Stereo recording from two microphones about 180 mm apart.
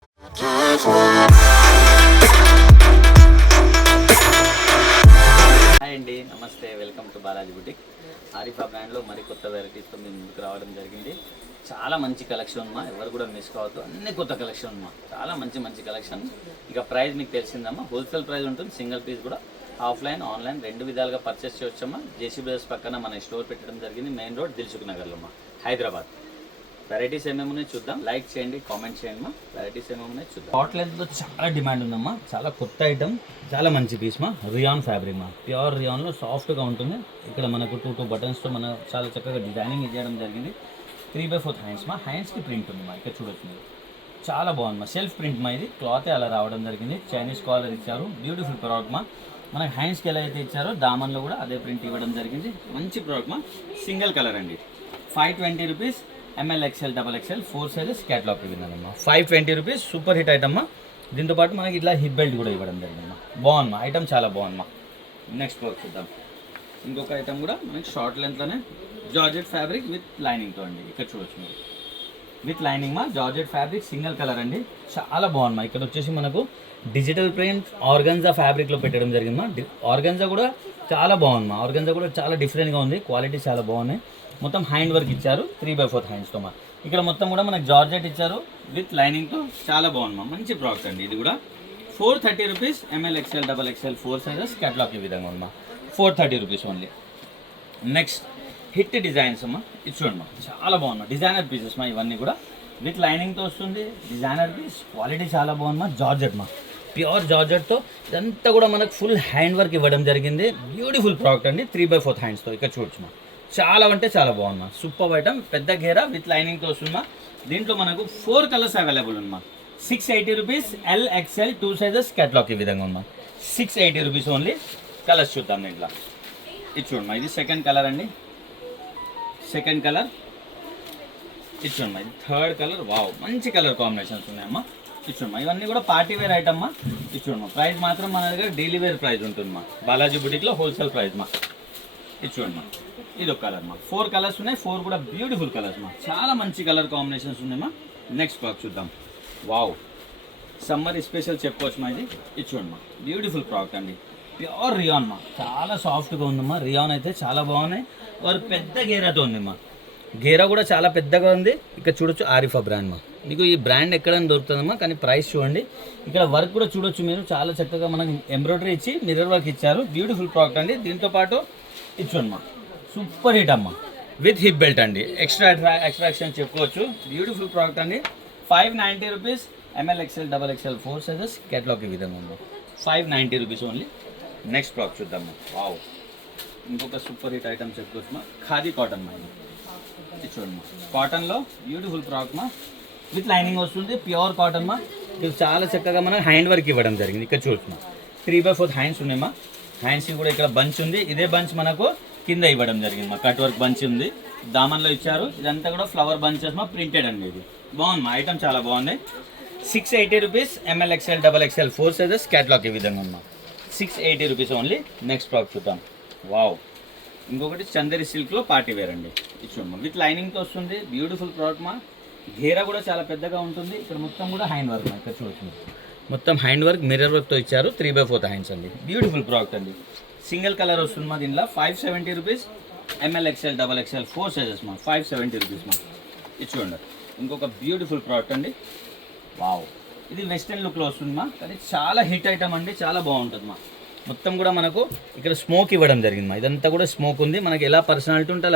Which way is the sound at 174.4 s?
65° right (ahead or behind).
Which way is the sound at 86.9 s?
30° right (ahead or behind).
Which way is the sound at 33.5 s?
50° right (ahead or behind).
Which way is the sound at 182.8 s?
85° right.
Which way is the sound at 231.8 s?
40° right (ahead or behind).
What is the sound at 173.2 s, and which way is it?
Speech, 30° right (ahead or behind).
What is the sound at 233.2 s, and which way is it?
Speech, 30° right (ahead or behind).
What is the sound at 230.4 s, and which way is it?
Speech, 60° right (ahead or behind).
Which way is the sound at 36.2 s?
30° right (ahead or behind).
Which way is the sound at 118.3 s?
25° right (ahead or behind).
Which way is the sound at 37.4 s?
40° right (ahead or behind).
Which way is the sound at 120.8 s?
25° right (ahead or behind).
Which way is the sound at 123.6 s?
75° right (ahead or behind).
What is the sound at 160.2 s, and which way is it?
Speech, 60° right (ahead or behind).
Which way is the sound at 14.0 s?
5° right (ahead or behind).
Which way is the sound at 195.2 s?
45° right (ahead or behind).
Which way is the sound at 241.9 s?
35° right (ahead or behind).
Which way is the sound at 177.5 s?
45° right (ahead or behind).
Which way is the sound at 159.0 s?
90° right.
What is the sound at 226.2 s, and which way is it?
Speech, 90° right.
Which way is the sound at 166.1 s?
30° right (ahead or behind).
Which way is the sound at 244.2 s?
65° right (ahead or behind).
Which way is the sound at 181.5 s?
50° right (ahead or behind).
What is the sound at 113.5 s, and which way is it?
Speech, 60° right (ahead or behind).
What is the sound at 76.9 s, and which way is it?
A man's voice, 50° right (ahead or behind).